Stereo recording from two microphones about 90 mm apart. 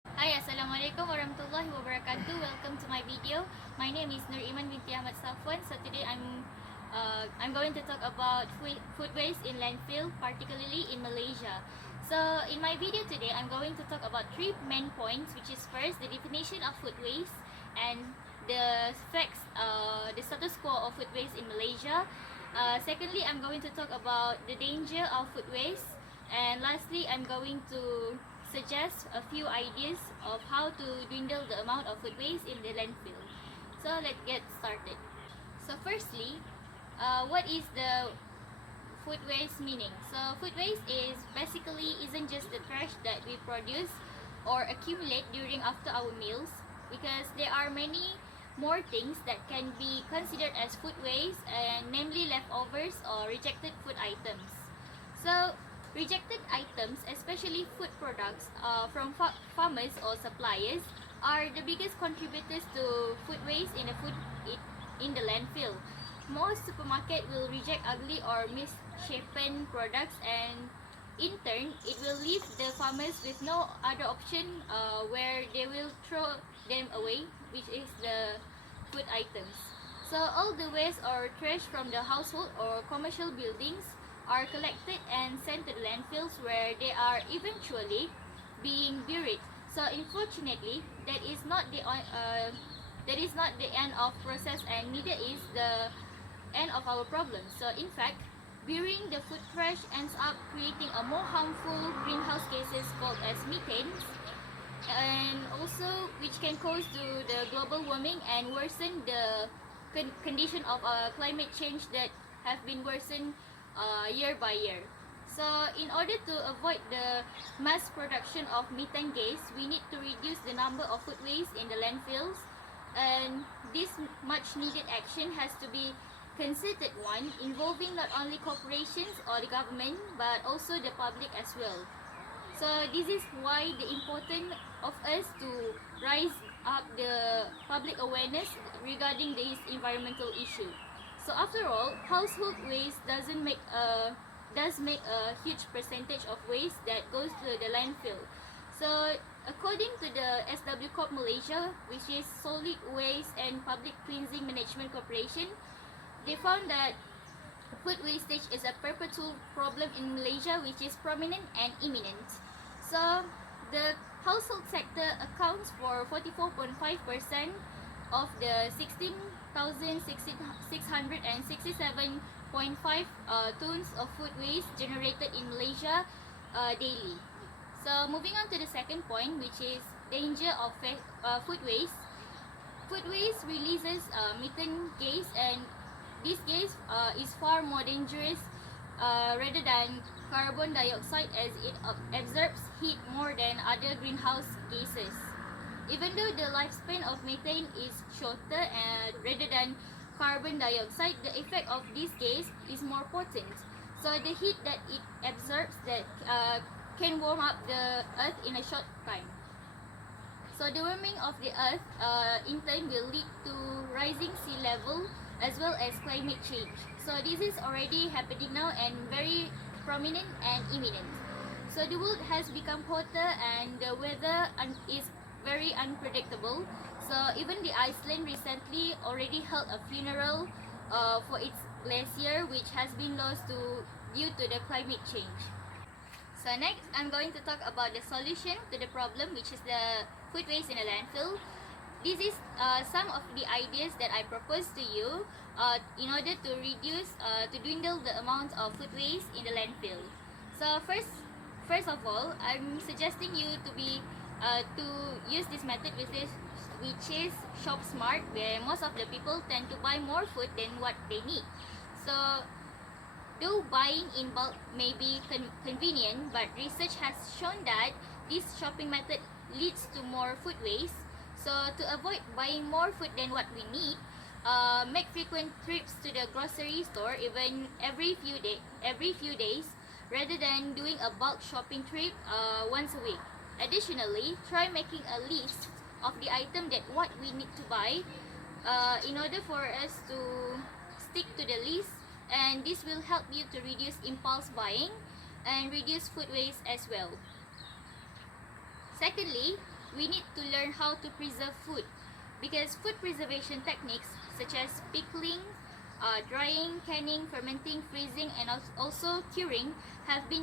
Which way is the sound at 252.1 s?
10° left (ahead or behind).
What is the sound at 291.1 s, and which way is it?
A woman's voice, 10° left (ahead or behind).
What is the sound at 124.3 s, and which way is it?
Speech, 25° left (ahead or behind).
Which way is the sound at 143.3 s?
25° left (ahead or behind).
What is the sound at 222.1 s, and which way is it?
A woman's voice, 20° left (ahead or behind).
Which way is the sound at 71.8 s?
20° left (ahead or behind).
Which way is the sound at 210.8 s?
20° left (ahead or behind).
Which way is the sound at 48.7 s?
15° left (ahead or behind).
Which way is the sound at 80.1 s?
20° left (ahead or behind).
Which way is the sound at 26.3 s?
15° left (ahead or behind).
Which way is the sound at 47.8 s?
15° left (ahead or behind).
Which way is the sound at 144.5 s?
25° left (ahead or behind).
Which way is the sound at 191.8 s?
20° left (ahead or behind).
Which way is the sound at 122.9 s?
20° left (ahead or behind).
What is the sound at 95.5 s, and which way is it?
Speech, 20° left (ahead or behind).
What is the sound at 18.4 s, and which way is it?
Speech, 15° left (ahead or behind).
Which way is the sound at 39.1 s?
15° left (ahead or behind).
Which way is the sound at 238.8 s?
5° left (ahead or behind).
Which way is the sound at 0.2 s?
10° left (ahead or behind).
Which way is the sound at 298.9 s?
10° left (ahead or behind).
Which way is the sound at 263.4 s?
10° left (ahead or behind).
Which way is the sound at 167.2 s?
20° left (ahead or behind).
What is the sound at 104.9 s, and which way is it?
Speech, 20° left (ahead or behind).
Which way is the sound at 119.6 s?
20° left (ahead or behind).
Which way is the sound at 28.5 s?
15° left (ahead or behind).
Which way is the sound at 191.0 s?
20° left (ahead or behind).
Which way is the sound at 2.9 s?
15° left (ahead or behind).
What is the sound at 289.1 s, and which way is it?
A woman's voice, 10° left (ahead or behind).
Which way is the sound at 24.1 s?
15° left (ahead or behind).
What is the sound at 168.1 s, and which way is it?
Speech, 20° left (ahead or behind).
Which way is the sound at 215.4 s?
20° left (ahead or behind).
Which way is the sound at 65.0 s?
20° left (ahead or behind).